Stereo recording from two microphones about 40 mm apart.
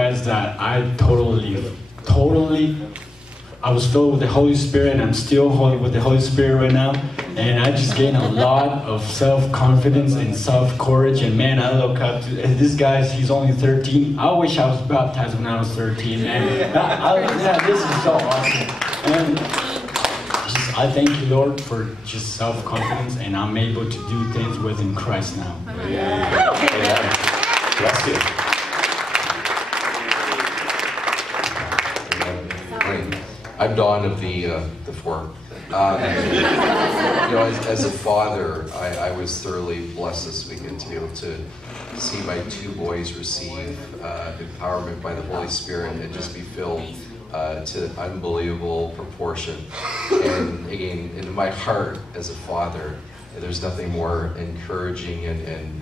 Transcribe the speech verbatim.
Is that I totally, totally, I was filled with the Holy Spirit, and I'm still with the Holy Spirit right now, and I just gained a lot of self-confidence and self-courage, and man, I look up to this guy. He's only thirteen. I wish I was baptized when I was thirteen, man. I, I, yeah, this is so awesome. And just, I thank you, Lord, for just self-confidence, and I'm able to do things within Christ now. Yeah. Yeah. Bless you. I'm Don of the uh, the Four. Um, you know, as, as a father, I, I was thoroughly blessed this weekend to be able to see my two boys receive uh, empowerment by the Holy Spirit and just be filled uh, to unbelievable proportion. And again, in my heart as a father, there's nothing more encouraging and, and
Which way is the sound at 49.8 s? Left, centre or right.
Right.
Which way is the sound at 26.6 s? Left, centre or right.
Centre.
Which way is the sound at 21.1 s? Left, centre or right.
Centre.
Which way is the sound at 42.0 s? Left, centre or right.
Centre.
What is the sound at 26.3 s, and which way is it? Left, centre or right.
Speech, right.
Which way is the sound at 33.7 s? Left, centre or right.
Centre.